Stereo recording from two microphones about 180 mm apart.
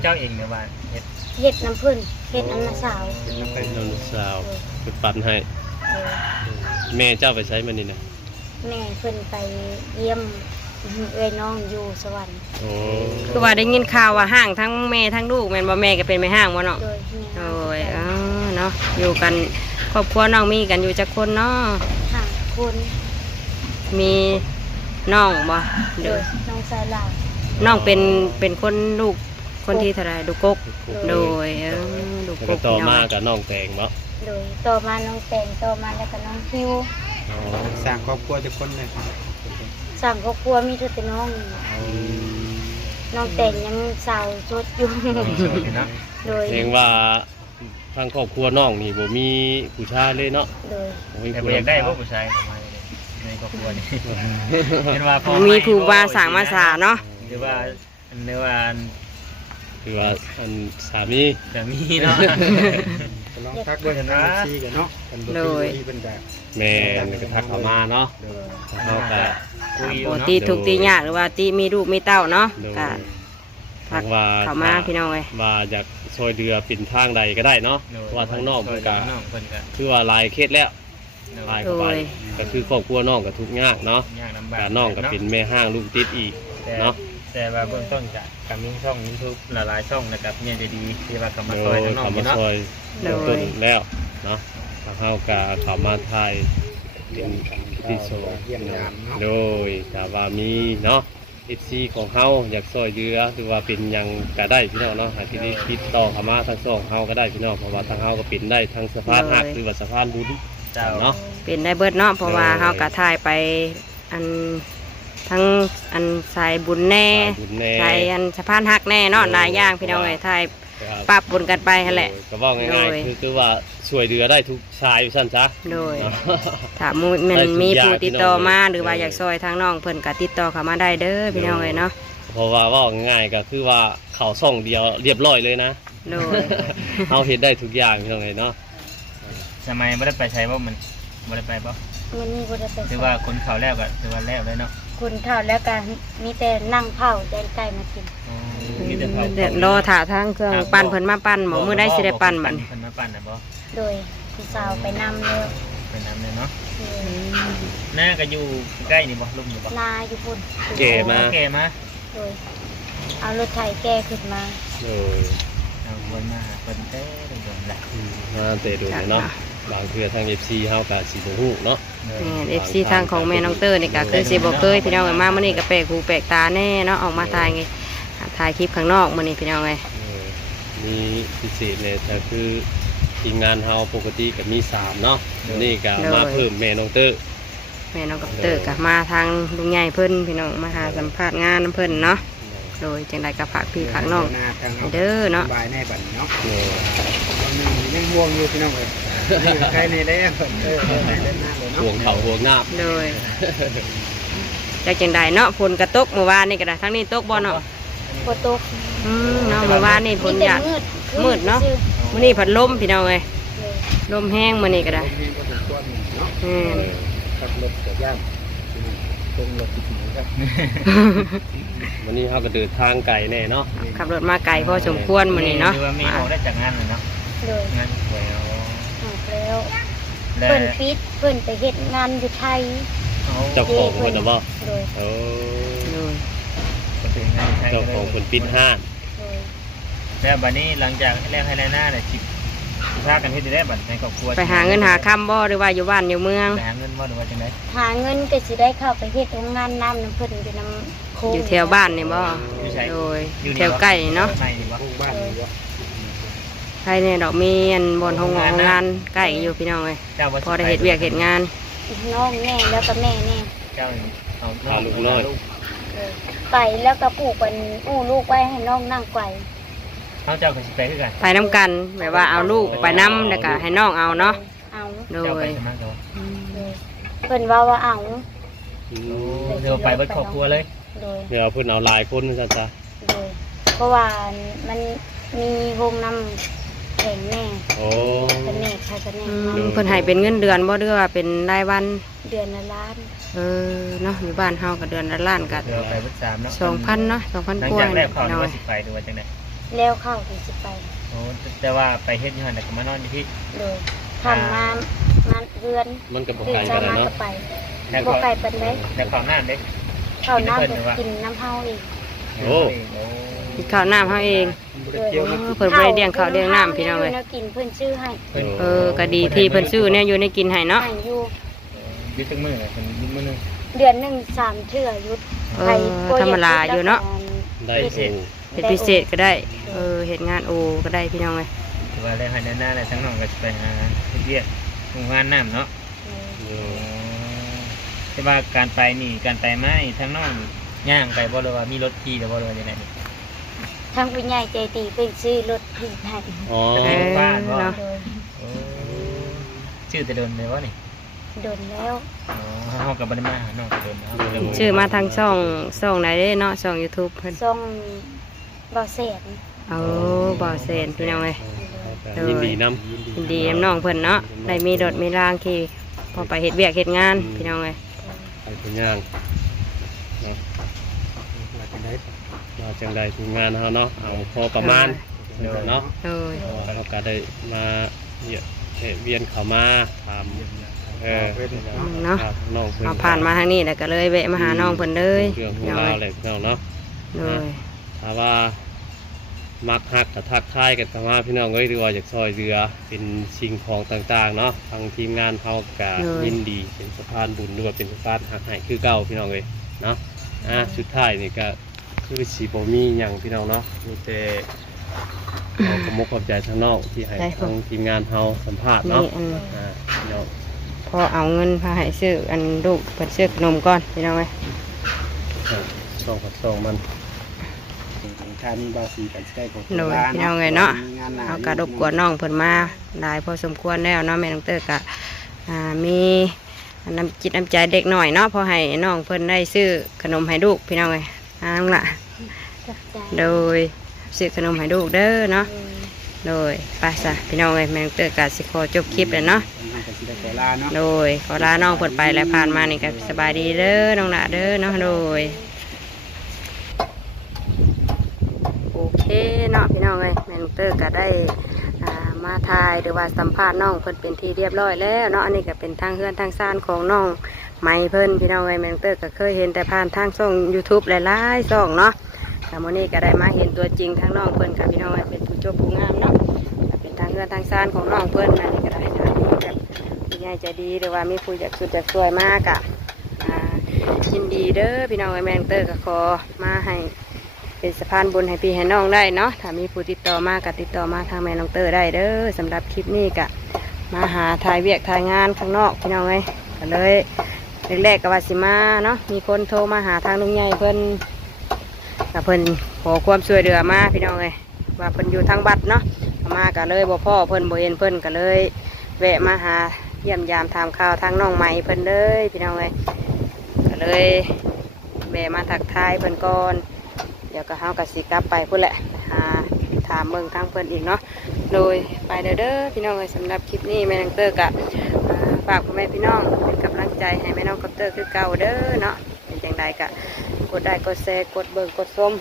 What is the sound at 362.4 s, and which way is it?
Speech, 55° right (ahead or behind).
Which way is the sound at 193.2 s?
Centre (ahead or behind).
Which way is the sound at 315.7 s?
Centre (ahead or behind).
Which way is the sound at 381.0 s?
55° right (ahead or behind).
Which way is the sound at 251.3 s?
Centre (ahead or behind).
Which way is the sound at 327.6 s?
50° right (ahead or behind).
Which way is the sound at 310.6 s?
55° right (ahead or behind).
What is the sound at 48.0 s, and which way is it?
Speech, 50° right (ahead or behind).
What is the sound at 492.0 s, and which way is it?
Speech, 10° right (ahead or behind).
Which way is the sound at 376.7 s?
50° right (ahead or behind).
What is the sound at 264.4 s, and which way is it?
Speech, 50° right (ahead or behind).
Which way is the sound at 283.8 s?
5° right (ahead or behind).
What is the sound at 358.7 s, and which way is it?
A woman's voice, 10° right (ahead or behind).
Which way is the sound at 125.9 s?
50° right (ahead or behind).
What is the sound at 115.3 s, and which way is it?
Speech, 10° left (ahead or behind).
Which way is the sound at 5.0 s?
45° right (ahead or behind).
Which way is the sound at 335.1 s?
55° right (ahead or behind).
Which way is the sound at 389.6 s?
55° right (ahead or behind).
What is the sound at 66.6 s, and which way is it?
Speech, 55° right (ahead or behind).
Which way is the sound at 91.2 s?
50° right (ahead or behind).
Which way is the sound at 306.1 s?
55° right (ahead or behind).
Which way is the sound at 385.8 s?
55° right (ahead or behind).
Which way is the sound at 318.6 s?
5° left (ahead or behind).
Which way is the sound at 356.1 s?
5° left (ahead or behind).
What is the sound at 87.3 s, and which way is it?
Speech, 55° right (ahead or behind).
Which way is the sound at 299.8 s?
5° right (ahead or behind).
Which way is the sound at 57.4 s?
45° right (ahead or behind).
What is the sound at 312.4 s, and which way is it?
Speech, 50° right (ahead or behind).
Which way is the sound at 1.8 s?
15° right (ahead or behind).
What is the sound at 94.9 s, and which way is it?
Speech, 50° right (ahead or behind).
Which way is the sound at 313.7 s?
Centre (ahead or behind).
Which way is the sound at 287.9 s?
55° right (ahead or behind).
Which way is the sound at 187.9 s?
Centre (ahead or behind).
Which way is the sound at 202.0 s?
55° right (ahead or behind).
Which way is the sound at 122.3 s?
50° right (ahead or behind).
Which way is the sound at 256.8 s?
Centre (ahead or behind).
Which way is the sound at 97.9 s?
55° right (ahead or behind).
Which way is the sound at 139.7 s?
55° right (ahead or behind).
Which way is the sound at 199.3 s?
60° right (ahead or behind).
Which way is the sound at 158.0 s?
70° right (ahead or behind).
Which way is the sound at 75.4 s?
50° right (ahead or behind).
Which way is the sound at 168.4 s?
50° right (ahead or behind).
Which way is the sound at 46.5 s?
50° right (ahead or behind).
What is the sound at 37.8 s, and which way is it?
Speech, 50° right (ahead or behind).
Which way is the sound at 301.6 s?
55° right (ahead or behind).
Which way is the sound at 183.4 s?
60° right (ahead or behind).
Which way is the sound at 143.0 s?
55° right (ahead or behind).